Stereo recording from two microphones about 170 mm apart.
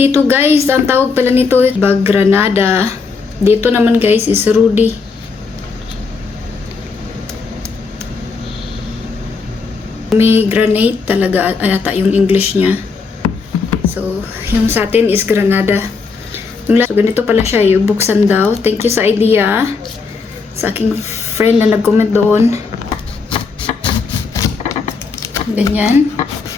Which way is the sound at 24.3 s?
20° left (ahead or behind).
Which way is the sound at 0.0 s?
15° right (ahead or behind).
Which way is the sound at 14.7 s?
10° right (ahead or behind).